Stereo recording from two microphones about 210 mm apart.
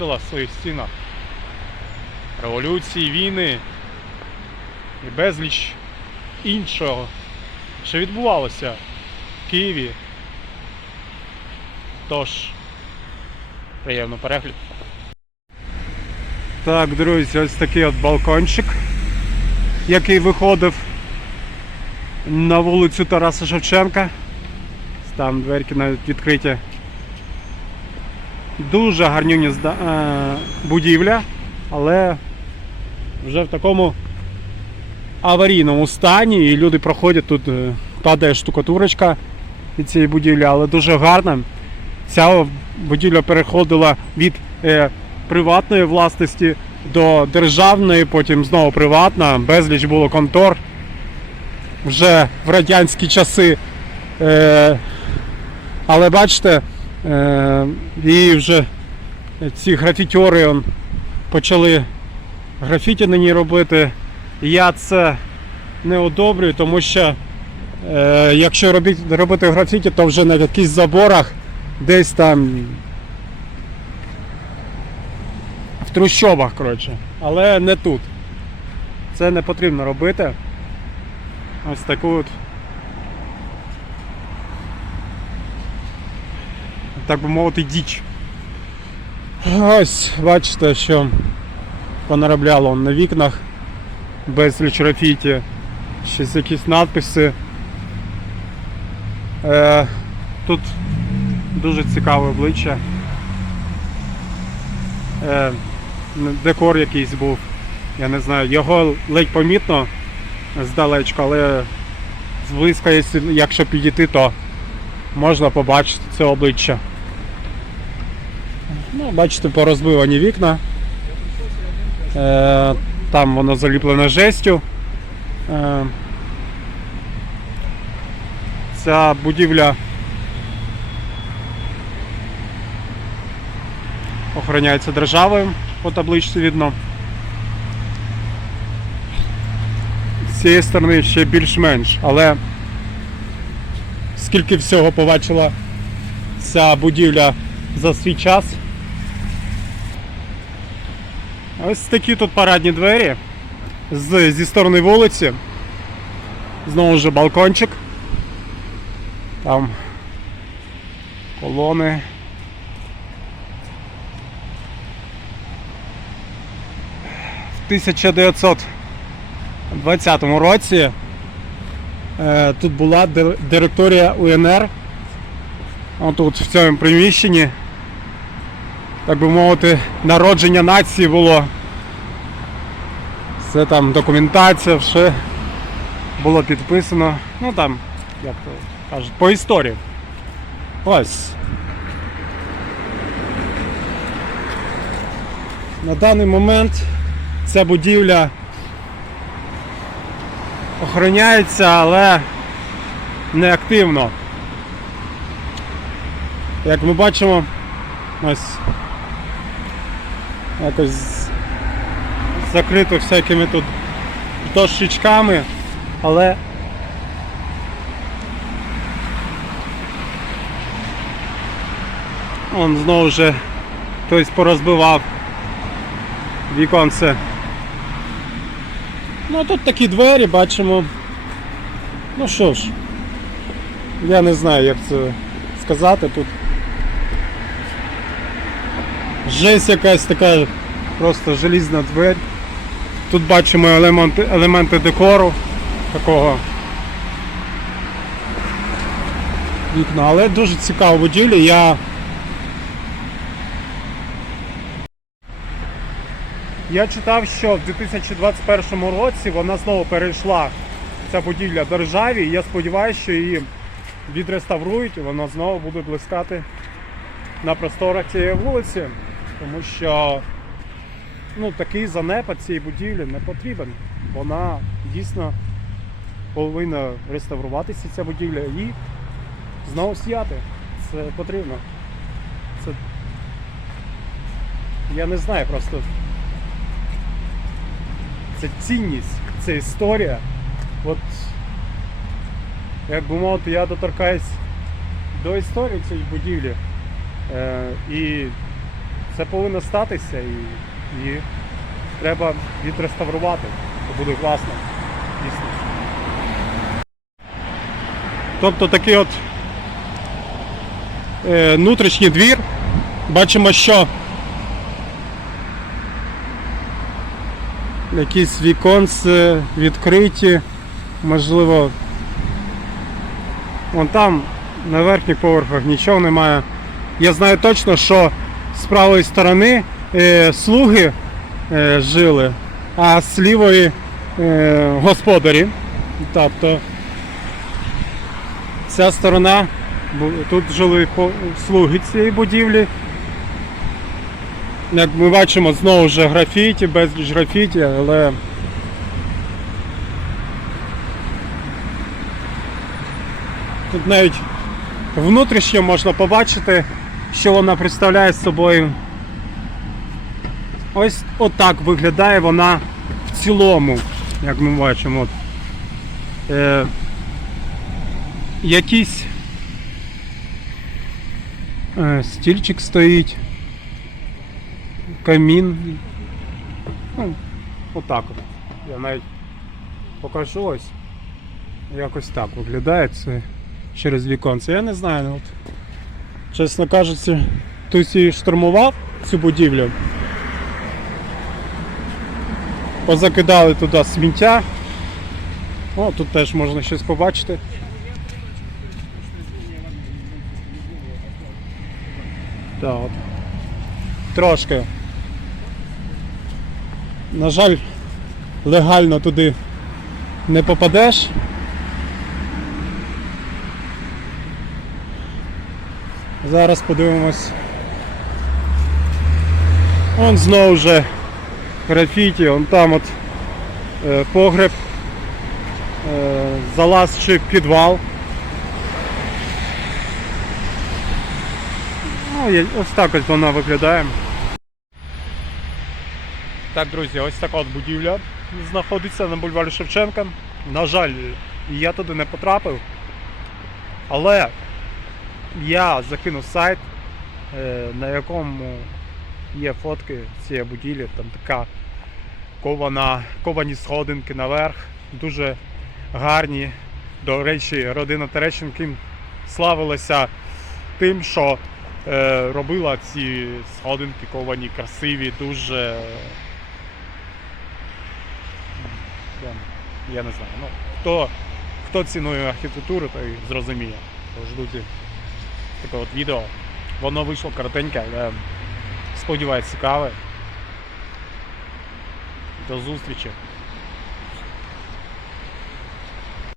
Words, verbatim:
в своїх стінах. Революції, війни і безліч іншого, що відбувалося в Києві. Тож, приємно перегляд. Так, друзі, ось такий от балкончик, який виходив на вулицю Тараса Шевченка. Там дверки навіть відкриті. Дуже гарнюня будівля, але вже в такому аварійному стані, і люди проходять, тут падає штукатурочка від цієї будівлі, але дуже гарна. Ця будівля переходила від е, приватної власності до державної, потім знову приватна, безліч було контор. Вже в радянські часи, е, але бачите, е, і вже ці графітьори он, почали графіті на ній робити. Я це не одобрюю, тому що е, якщо робити, робити графіті, то вже на якихось заборах, десь там в трущобах, коротше, але не тут. Це не потрібно робити. Ось таку от, так би мовити, діч. Ось, бачите, що понаробляло на вікнах безліч графіті, щось якісь надписи. Е, тут дуже цікаве обличчя. Е, декор якийсь був, я не знаю, його ледь помітно здалечко, але зблизька, якщо підійти, то можна побачити це обличчя. Ну, бачите, порозбивані вікна. Е, там воно заліплене жестю. Е, ця будівля охороняється державою, по табличці видно. З цієї сторони ще більш-менш, але скільки всього побачила ця будівля за свій час. Ось такі тут парадні двері з, зі сторони вулиці. Знову ж балкончик. Там колони. В тисяча дев'ятсот двадцятому році е, тут була директорія У Ен Ер. Отут, в цьому приміщенні, так би мовити, народження нації було. Все там, документація, все було підписано. Ну там, як то кажуть, по історії. Ось. На даний момент ця будівля охороняється, але не активно. Як ми бачимо, ось якось закрито всякими тут дощечками, але он знову вже хтось порозбивав віконце. Ну тут такі двері бачимо. Ну що ж, я не знаю, як це сказати, тут жесть якась така, просто желізна двері. Тут бачимо елементи, елементи декору такого вікна, але дуже цікава будівля. Я Я читав, що в дві тисячі двадцять першому році вона знову перейшла, ця будівля, державі. І я сподіваюся, що її відреставрують, і вона знову буде блискати на просторах цієї вулиці. Тому що ну, такий занепад цієї будівлі не потрібен. Вона дійсно повинна реставруватися, ця будівля, і знову сіяти. Це потрібно. Це... Я не знаю просто. Це цінність, це історія. От, як би мовити, я доторкаюсь до історії цієї будівлі. Е, і це повинно статися, і, і треба відреставрувати. Це буде класно. Дійсно. Тобто такий от е, внутрішній двір. Бачимо, що якісь віконці відкриті, можливо, вон там на верхніх поверхах нічого немає. Я знаю точно, що з правої сторони е, слуги е, жили, а з лівої е, господарі. Тобто ця сторона, тут жили слуги цієї будівлі. Як ми бачимо, знову ж графіті, безліч графіті, але тут навіть внутрішньо можна побачити, що вона представляє собою. Ось отак виглядає вона в цілому, як ми бачимо. Е, якийсь е, стільчик стоїть. Камін. Ну, отак от. Я навіть покажу ось. Якось так виглядає це через віконце. Я не знаю, ну, от, чесно кажучи, хтось її штурмував, цю будівлю. Позакидали туди сміття. О, тут теж можна щось побачити. Так от. Трошки. На жаль, легально туди не попадеш. Зараз подивимось. Он знову вже графіті, он там от е, погреб, е, залаз чи підвал. Ну, ось так ось вона виглядає. Так, друзі, ось така от будівля знаходиться на бульварі Шевченка. На жаль, я туди не потрапив, але я закинув сайт, на якому є фотки цієї будівлі. Там така кована, ковані сходинки наверх, дуже гарні. До речі, родина Терещенків славилася тим, що е, робила ці сходинки ковані, красиві, дуже... Я не знаю, ну, хто, хто цінує архітектуру, той зрозуміє. Ждуть таке от відео. Воно вийшло коротеньке, але сподіваюсь, цікаве. До зустрічі.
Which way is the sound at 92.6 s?
25° right (ahead or behind).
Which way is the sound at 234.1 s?
25° right (ahead or behind).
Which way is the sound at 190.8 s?
30° right (ahead or behind).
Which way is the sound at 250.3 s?
45° right (ahead or behind).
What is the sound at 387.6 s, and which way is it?
Speech, 20° right (ahead or behind).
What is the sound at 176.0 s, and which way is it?
Speech, 25° right (ahead or behind).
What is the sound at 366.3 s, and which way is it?
Speech, 10° right (ahead or behind).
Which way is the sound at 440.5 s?
10° right (ahead or behind).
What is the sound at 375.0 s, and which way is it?
Speech, 10° right (ahead or behind).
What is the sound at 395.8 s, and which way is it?
Speech, 30° right (ahead or behind).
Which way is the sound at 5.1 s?
15° right (ahead or behind).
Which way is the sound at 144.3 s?
35° right (ahead or behind).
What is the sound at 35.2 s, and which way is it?
Speech, 25° right (ahead or behind).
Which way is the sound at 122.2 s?
25° right (ahead or behind).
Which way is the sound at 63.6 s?
10° right (ahead or behind).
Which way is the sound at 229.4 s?
30° right (ahead or behind).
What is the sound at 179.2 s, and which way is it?
Speech, 15° right (ahead or behind).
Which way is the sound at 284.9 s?
15° right (ahead or behind).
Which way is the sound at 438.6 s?
5° right (ahead or behind).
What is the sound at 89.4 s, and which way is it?
Speech, 25° right (ahead or behind).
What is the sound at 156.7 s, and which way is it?
Speech, 30° right (ahead or behind).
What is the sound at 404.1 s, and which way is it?
Speech, 15° right (ahead or behind).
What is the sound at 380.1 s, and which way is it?
Speech, 15° right (ahead or behind).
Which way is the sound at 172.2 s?
40° right (ahead or behind).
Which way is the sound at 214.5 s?
30° right (ahead or behind).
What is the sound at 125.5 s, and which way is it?
Speech, 20° right (ahead or behind).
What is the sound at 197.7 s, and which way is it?
Speech, 25° right (ahead or behind).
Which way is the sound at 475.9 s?
10° right (ahead or behind).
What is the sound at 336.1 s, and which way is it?
Speech, 45° right (ahead or behind).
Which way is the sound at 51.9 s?
15° right (ahead or behind).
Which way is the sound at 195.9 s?
45° right (ahead or behind).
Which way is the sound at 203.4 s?
5° right (ahead or behind).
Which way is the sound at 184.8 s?
20° right (ahead or behind).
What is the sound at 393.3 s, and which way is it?
Speech, 15° right (ahead or behind).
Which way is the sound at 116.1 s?
10° left (ahead or behind).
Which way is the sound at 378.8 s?
15° right (ahead or behind).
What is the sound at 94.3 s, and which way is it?
Speech, 15° right (ahead or behind).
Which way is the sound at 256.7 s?
10° right (ahead or behind).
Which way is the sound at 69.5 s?
15° right (ahead or behind).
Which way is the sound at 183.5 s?
25° right (ahead or behind).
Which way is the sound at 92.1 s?
25° right (ahead or behind).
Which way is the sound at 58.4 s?
30° right (ahead or behind).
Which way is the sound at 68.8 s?
15° right (ahead or behind).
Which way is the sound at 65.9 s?
25° right (ahead or behind).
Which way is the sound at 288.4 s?
15° right (ahead or behind).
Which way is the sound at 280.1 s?
15° right (ahead or behind).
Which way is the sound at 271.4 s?
15° right (ahead or behind).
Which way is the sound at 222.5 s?
5° right (ahead or behind).